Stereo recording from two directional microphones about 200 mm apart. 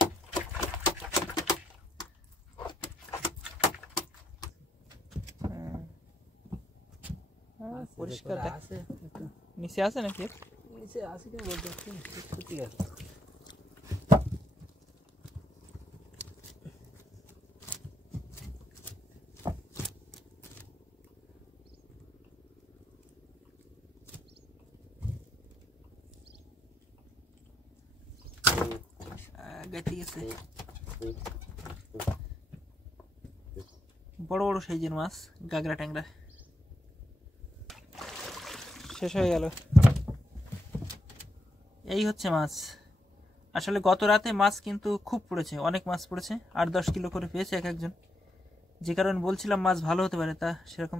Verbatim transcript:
পরিষ্কার আছে নিচে আছে নাকি নিচে আছে কি বলতে পারছি ঠিক আছে গতি আছে বড় বড় সাইজের মাছ গাগরা ট্যাংরা শেষ হয়ে গেল এই হচ্ছে মাছ আসলে গত রাতে মাছ কিন্তু খুব পড়েছে অনেক মাছ পড়েছে আট দশ কিলো করে পেয়েছে এক একজন যে কারণে বলছিলাম মাছ ভালো হতে পারে তা সেরকম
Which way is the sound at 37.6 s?
Centre (ahead or behind).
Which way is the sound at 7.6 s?
5° right (ahead or behind).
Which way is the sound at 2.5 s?
25° left (ahead or behind).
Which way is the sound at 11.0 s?
Centre (ahead or behind).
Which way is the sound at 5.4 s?
15° right (ahead or behind).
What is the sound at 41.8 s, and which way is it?
Speech, centre (ahead or behind).